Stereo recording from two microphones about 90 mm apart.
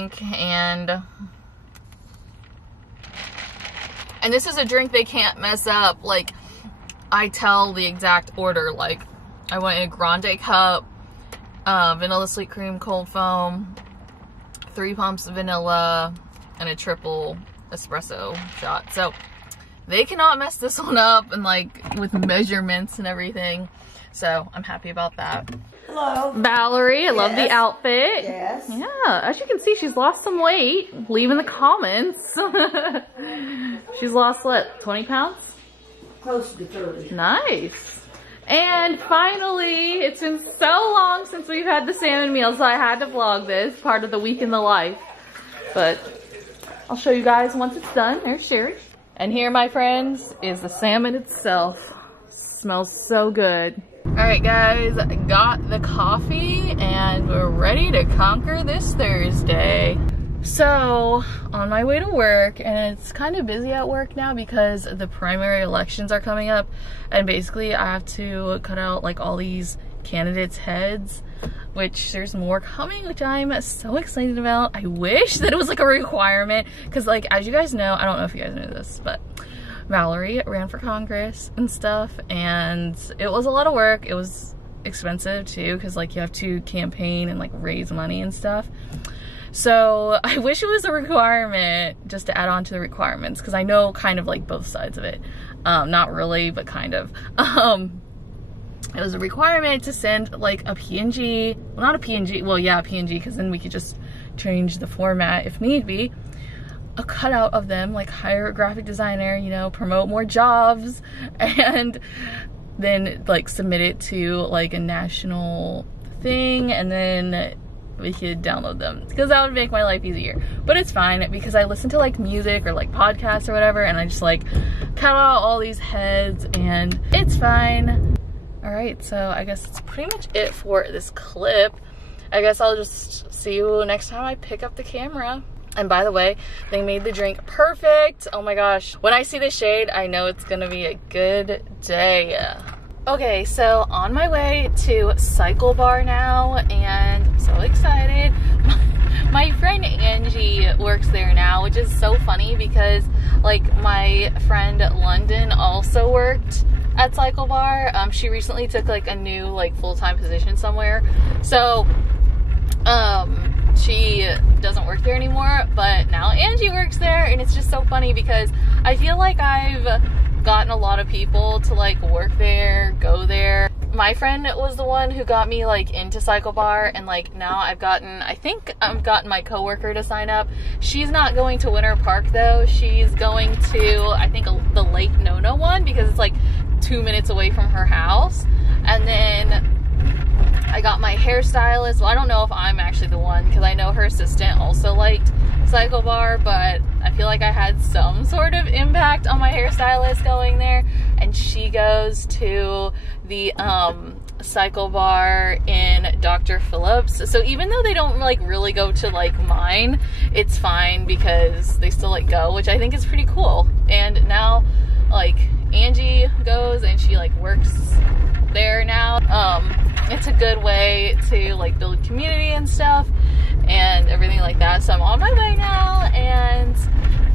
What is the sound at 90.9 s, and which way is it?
Speech, 30° right (ahead or behind).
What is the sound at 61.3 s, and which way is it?
Speech, 15° right (ahead or behind).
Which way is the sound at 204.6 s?
15° right (ahead or behind).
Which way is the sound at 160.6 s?
15° right (ahead or behind).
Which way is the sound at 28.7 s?
25° left (ahead or behind).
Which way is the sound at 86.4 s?
20° right (ahead or behind).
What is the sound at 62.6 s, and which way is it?
A woman's voice, 20° left (ahead or behind).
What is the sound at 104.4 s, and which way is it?
Speech, 20° right (ahead or behind).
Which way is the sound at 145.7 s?
15° right (ahead or behind).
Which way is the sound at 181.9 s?
20° right (ahead or behind).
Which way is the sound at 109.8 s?
20° right (ahead or behind).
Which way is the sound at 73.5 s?
20° right (ahead or behind).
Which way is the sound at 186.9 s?
15° right (ahead or behind).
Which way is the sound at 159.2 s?
20° right (ahead or behind).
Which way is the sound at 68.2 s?
20° right (ahead or behind).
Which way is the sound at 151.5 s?
15° right (ahead or behind).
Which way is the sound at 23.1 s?
20° left (ahead or behind).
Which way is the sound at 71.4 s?
20° left (ahead or behind).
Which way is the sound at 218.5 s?
15° right (ahead or behind).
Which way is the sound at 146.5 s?
15° left (ahead or behind).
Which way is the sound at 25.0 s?
20° left (ahead or behind).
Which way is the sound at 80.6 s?
20° right (ahead or behind).